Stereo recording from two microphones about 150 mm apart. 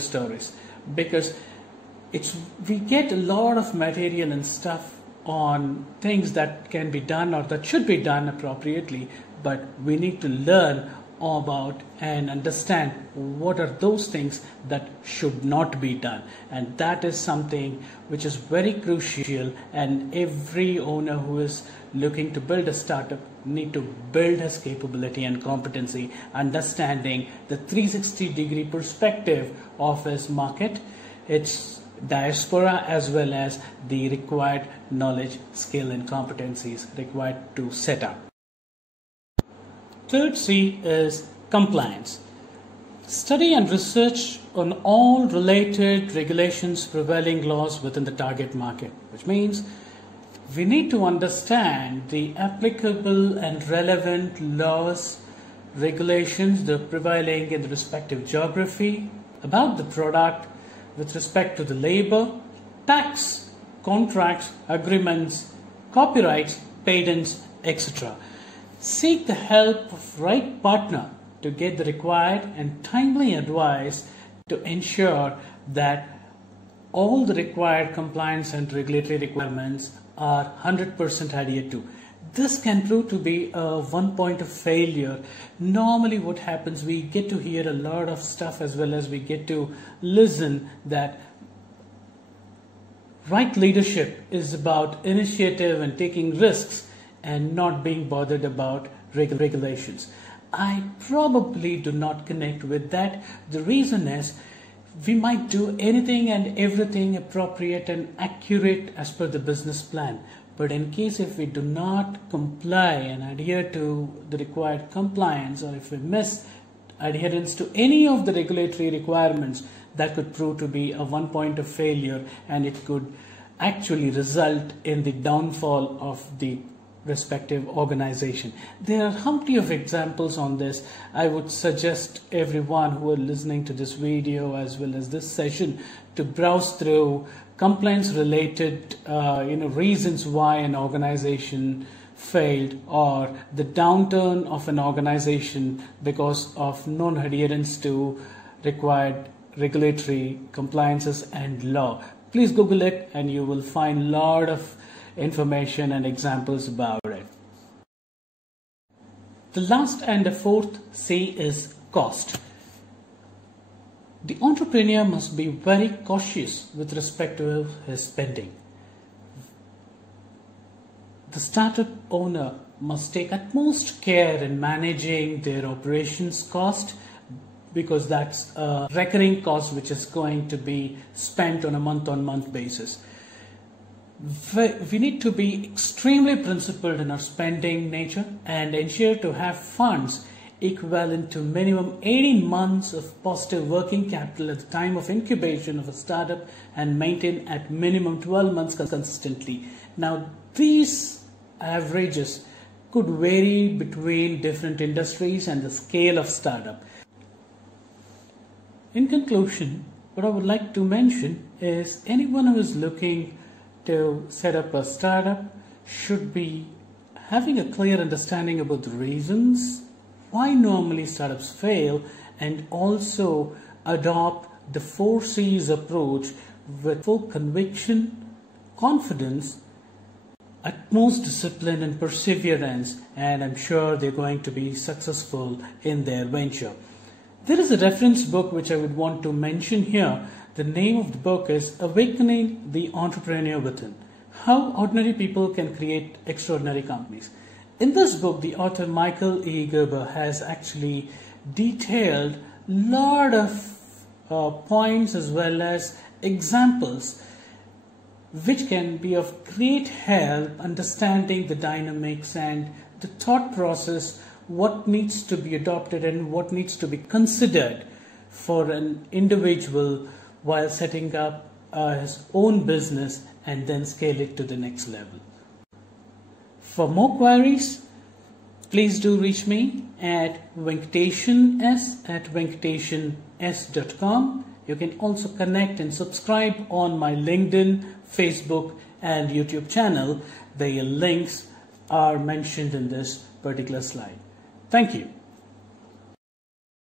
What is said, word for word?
stories, because it's we get a lot of material and stuff on things that can be done or that should be done appropriately, but we need to learn about and understand what are those things that should not be done. And that is something which is very crucial, and every owner who is looking to build a startup need to build his capability and competency, understanding the three sixty degree perspective of his market, its diaspora, as well as the required knowledge, skill and competencies required to set up. Third C is compliance. Study and research on all related regulations, prevailing laws within the target market, which means we need to understand the applicable and relevant laws, regulations, the prevailing in the respective geography, about the product with respect to the labor, tax, contracts, agreements, copyrights, patents, et cetera. Seek the help of right partner to get the required and timely advice to ensure that all the required compliance and regulatory requirements are one hundred percent adhered to. This can prove to be a one point of failure. Normally what happens, we get to hear a lot of stuff, as well as we get to listen that right leadership is about initiative and taking risks and not being bothered about reg regulations. I probably do not connect with that. The reason is, we might do anything and everything appropriate and accurate as per the business plan. But in case if we do not comply and adhere to the required compliance, or if we miss adherence to any of the regulatory requirements, that could prove to be a one point of failure, and it could actually result in the downfall of the respective organization. There are plenty of examples on this. I would suggest everyone who are listening to this video as well as this session to browse through compliance related uh, you know reasons why an organization failed, or the downturn of an organization because of non-adherence to required regulatory compliances and law. Please Google it and you will find a lot of information and examples about it. The last and the fourth C is cost. The entrepreneur must be very cautious with respect to his spending. The startup owner must take utmost care in managing their operations cost, because that's a recurring cost which is going to be spent on a month-on-month basis. We need to be extremely principled in our spending nature and ensure to have funds equivalent to minimum eighteen months of positive working capital at the time of incubation of a startup, and maintain at minimum twelve months consistently. Now, these averages could vary between different industries and the scale of startup. In conclusion, what I would like to mention is, anyone who is looking to set up a startup should be having a clear understanding about the reasons why normally startups fail, and also adopt the four C's approach with full conviction, confidence, utmost discipline and perseverance, and I'm sure they're going to be successful in their venture. There is a reference book which I would want to mention here. The name of the book is Awakening the Entrepreneur Within: How Ordinary People Can Create Extraordinary Companies. In this book, the author Michael E. Gerber has actually detailed a lot of uh, points as well as examples which can be of great help understanding the dynamics and the thought process, what needs to be adopted and what needs to be considered for an individual while setting up uh, his own business and then scale it to the next level. For more queries, please do reach me at venkateshan s at venkateshan s dot com. You can also connect and subscribe on my LinkedIn, Facebook and YouTube channel. The links are mentioned in this particular slide. Thank you.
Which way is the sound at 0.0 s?
10° left (ahead or behind).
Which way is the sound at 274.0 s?
20° left (ahead or behind).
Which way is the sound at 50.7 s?
10° left (ahead or behind).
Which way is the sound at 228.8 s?
15° left (ahead or behind).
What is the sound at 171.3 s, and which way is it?
A woman's voice, 15° left (ahead or behind).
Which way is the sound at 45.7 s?
5° left (ahead or behind).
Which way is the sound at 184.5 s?
5° left (ahead or behind).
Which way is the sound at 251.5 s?
15° left (ahead or behind).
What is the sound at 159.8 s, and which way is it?
A woman's voice, 10° left (ahead or behind).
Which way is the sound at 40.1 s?
5° left (ahead or behind).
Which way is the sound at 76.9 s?
10° left (ahead or behind).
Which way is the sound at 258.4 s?
15° left (ahead or behind).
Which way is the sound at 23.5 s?
10° left (ahead or behind).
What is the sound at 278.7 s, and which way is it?
Speech, centre (ahead or behind).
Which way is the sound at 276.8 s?
10° left (ahead or behind).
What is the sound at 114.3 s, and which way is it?
Speech, 10° left (ahead or behind).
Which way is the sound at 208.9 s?
10° left (ahead or behind).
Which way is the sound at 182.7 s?
10° left (ahead or behind).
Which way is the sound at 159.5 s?
5° left (ahead or behind).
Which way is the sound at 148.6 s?
10° left (ahead or behind).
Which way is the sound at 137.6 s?
10° left (ahead or behind).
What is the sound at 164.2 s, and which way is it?
A woman's voice, 10° left (ahead or behind).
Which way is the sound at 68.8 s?
5° left (ahead or behind).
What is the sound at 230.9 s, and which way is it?
A man's voice, 10° left (ahead or behind).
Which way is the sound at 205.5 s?
15° left (ahead or behind).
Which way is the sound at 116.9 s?
15° left (ahead or behind).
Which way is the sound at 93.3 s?
10° left (ahead or behind).